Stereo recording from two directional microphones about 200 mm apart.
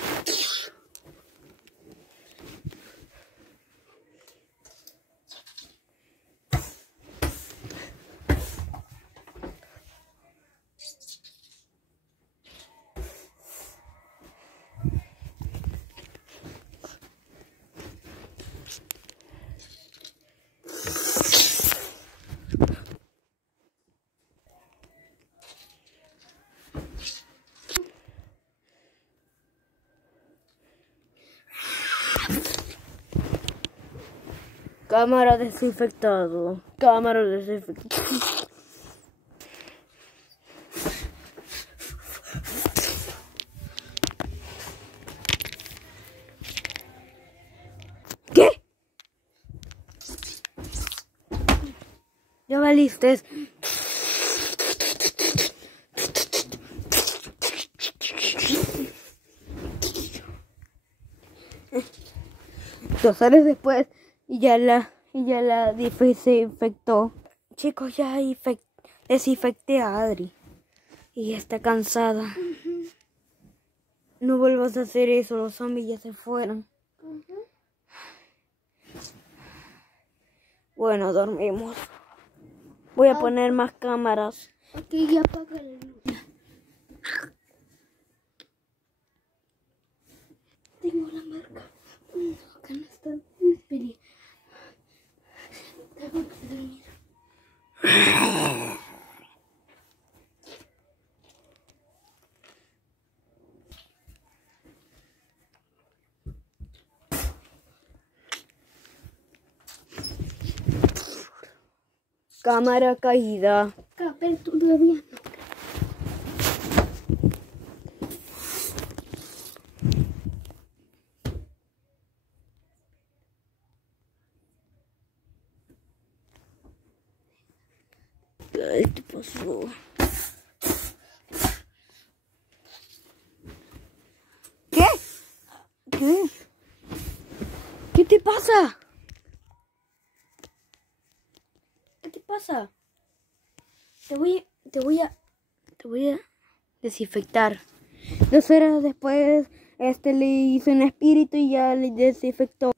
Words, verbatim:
Cámara desinfectado. Cámara desinfectado. ¿Qué? Ya valiste. Dos horas después y ya la y ya la desinfectó. Chicos, ya desinfecté a Adri y está cansada. Uh-huh. No vuelvas a hacer eso, los zombies ya se fueron. Uh-huh. Bueno, dormimos. Voy a ah. poner más cámaras. Ok, ya apaga la luz. Tengo la marca. Acá no está. Espera. Tengo que dormir. Cámara caída. Pero todavía no. ¿Qué te pasó? ¿Qué? ¿Qué? ¿Qué te pasa? ¿Qué te pasa? Te voy, te voy a, te voy a desinfectar. Dos horas después, este le hizo un espíritu y ya le desinfectó.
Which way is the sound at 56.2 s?
Centre (ahead or behind).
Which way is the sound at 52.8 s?
5° right (ahead or behind).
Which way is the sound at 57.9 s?
10° left (ahead or behind).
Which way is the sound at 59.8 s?
35° left (ahead or behind).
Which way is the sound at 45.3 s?
Centre (ahead or behind).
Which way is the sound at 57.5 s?
5° right (ahead or behind).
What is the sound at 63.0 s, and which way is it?
A woman's voice, 5° left (ahead or behind).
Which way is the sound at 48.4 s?
Centre (ahead or behind).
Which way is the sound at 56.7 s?
15° left (ahead or behind).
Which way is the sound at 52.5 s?
10° left (ahead or behind).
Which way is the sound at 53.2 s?
10° left (ahead or behind).